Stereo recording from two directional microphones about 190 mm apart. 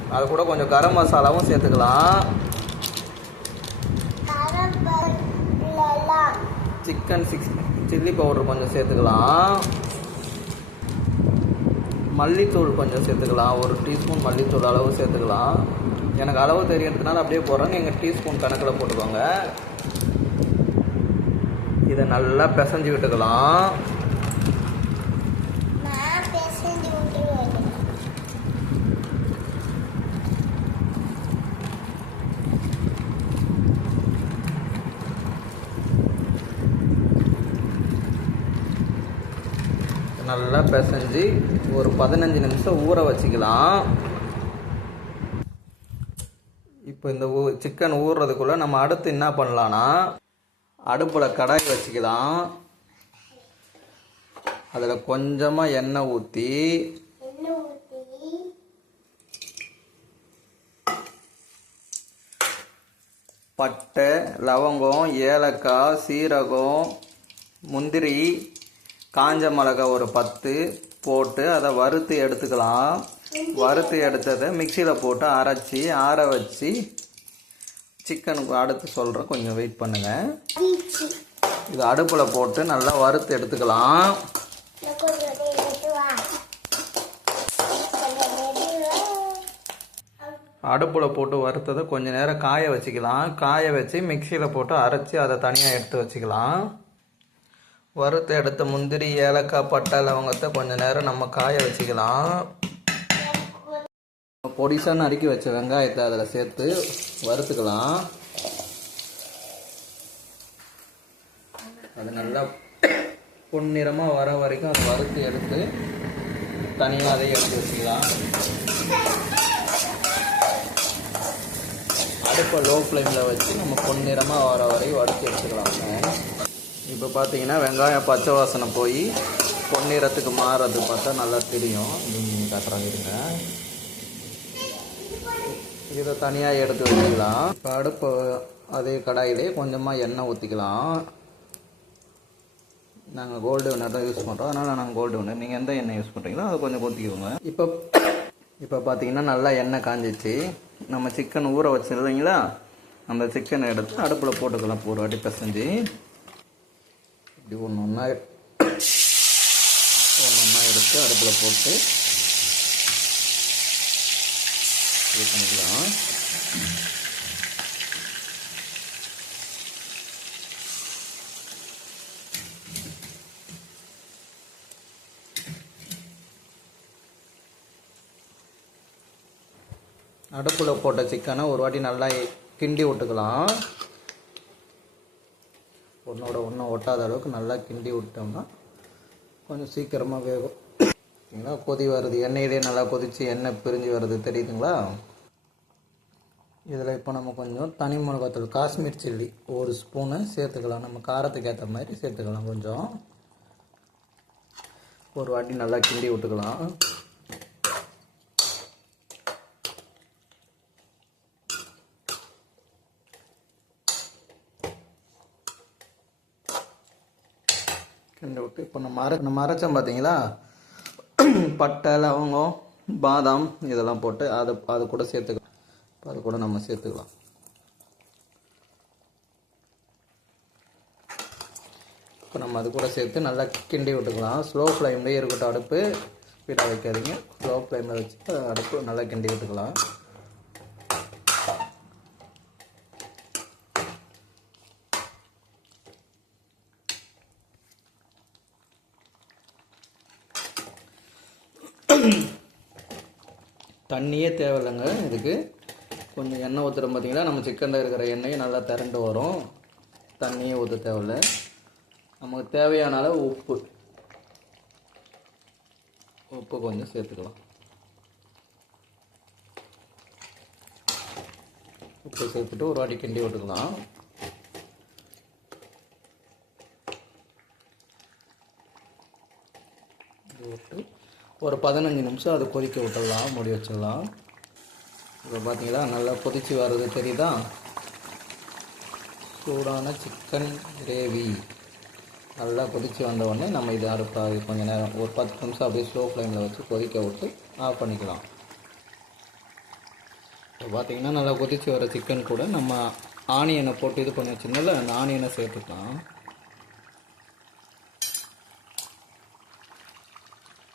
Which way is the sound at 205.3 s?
10° left (ahead or behind).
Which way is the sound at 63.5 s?
15° left (ahead or behind).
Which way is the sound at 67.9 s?
15° left (ahead or behind).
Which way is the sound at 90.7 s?
10° left (ahead or behind).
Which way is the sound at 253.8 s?
30° left (ahead or behind).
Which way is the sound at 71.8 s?
15° left (ahead or behind).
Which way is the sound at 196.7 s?
25° left (ahead or behind).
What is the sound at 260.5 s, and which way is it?
A man's voice, 25° left (ahead or behind).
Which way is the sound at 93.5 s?
10° left (ahead or behind).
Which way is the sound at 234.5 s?
20° left (ahead or behind).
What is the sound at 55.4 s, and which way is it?
Speech, 5° left (ahead or behind).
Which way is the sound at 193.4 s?
20° left (ahead or behind).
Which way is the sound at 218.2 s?
20° left (ahead or behind).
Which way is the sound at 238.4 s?
15° left (ahead or behind).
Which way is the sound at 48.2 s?
15° left (ahead or behind).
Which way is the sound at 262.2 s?
25° left (ahead or behind).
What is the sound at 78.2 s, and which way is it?
Speech, 10° left (ahead or behind).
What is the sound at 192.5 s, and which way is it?
Speech, centre (ahead or behind).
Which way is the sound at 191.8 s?
20° left (ahead or behind).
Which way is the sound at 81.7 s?
5° left (ahead or behind).